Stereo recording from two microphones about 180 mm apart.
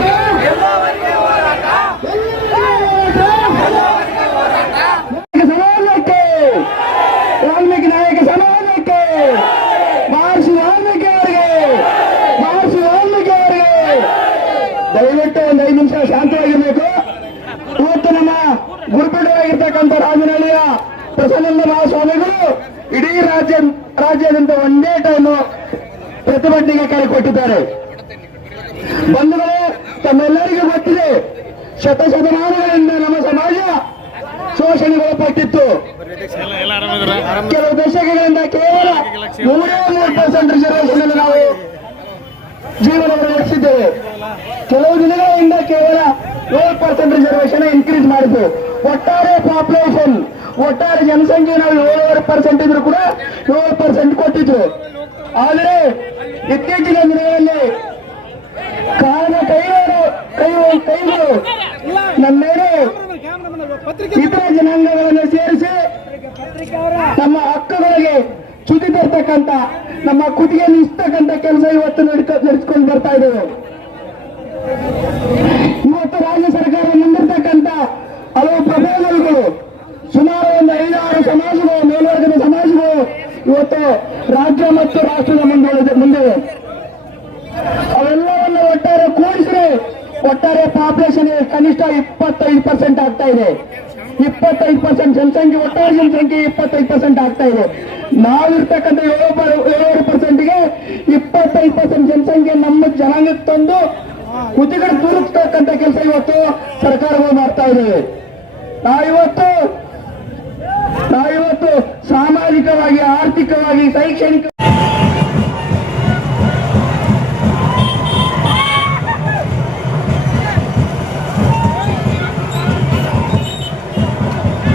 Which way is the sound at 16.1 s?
50° left (ahead or behind).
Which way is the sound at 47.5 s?
30° left (ahead or behind).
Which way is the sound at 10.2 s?
50° left (ahead or behind).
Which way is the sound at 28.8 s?
30° left (ahead or behind).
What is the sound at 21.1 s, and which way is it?
A man's voice, 30° left (ahead or behind).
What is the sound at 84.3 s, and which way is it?
A man's voice, 45° left (ahead or behind).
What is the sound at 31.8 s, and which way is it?
A man's voice, 30° left (ahead or behind).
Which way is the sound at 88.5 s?
50° left (ahead or behind).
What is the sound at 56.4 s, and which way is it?
A man's voice, 50° left (ahead or behind).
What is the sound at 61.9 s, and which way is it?
Speech, 50° left (ahead or behind).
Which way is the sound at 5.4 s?
50° left (ahead or behind).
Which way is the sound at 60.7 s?
30° left (ahead or behind).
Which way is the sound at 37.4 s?
30° left (ahead or behind).